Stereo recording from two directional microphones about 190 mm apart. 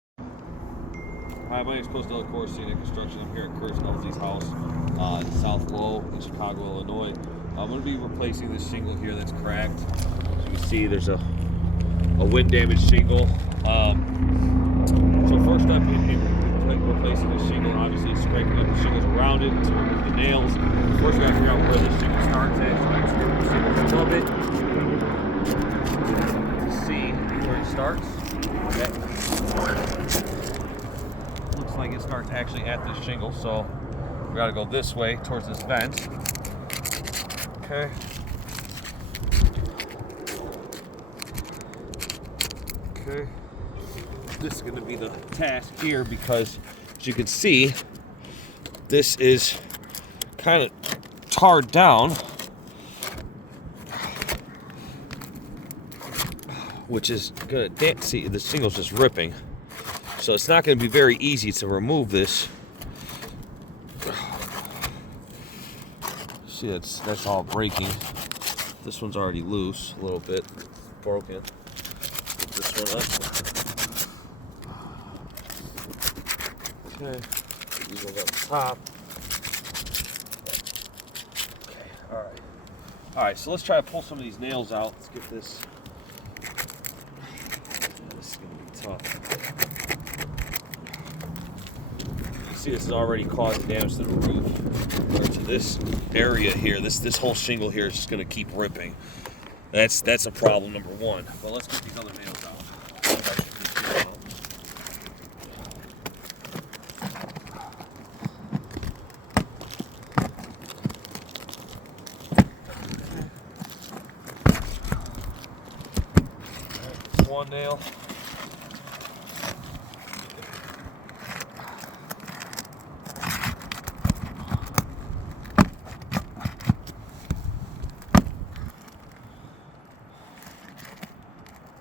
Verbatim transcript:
Hi, my name is Chris Delacour, Scenic Construction. I'm here at Kurt Elzy's house uh, in South Low in Chicago, Illinois. I'm going to be replacing this shingle here that's cracked. As you can see, there's a, a wind damaged shingle. Um, so first up in, in replacing the shingle, obviously scraping up the shingles around it to remove the nails. First we got to figure out where the shingle starts at. So I scrape the shingles above it to see where it starts. Okay. Looks like it starts actually at this shingle, so we got to go this way towards this vent. Okay. Okay. This is going to be the task here because, as you can see, this is kind of tarred down, which is going to see the shingle's just ripping. So it's not going to be very easy to remove this. See, that's that's all breaking. This one's already loose, a little bit broken. Put this one up. Okay, put these ones on the top. Okay, all right. All right, so let's try to pull some of these nails out. Let's get this. This is going to be tough. See, this is already causing damage to the roof, or to this area here. This this whole shingle here is just going to keep ripping. That's that's a problem number one. Well, let's get these other nails out. Right, one nail.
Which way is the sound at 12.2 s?
90° left.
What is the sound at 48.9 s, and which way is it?
Speech, 45° left (ahead or behind).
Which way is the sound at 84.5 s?
30° left (ahead or behind).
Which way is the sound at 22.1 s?
75° left (ahead or behind).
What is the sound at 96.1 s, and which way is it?
Speech, 50° left (ahead or behind).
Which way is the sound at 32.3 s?
5° right (ahead or behind).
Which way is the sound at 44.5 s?
20° left (ahead or behind).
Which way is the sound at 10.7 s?
90° left.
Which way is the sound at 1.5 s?
40° left (ahead or behind).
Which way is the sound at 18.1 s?
40° left (ahead or behind).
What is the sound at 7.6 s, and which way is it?
Speech, 30° left (ahead or behind).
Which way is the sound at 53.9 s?
50° left (ahead or behind).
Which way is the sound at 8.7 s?
60° left (ahead or behind).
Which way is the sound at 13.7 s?
60° left (ahead or behind).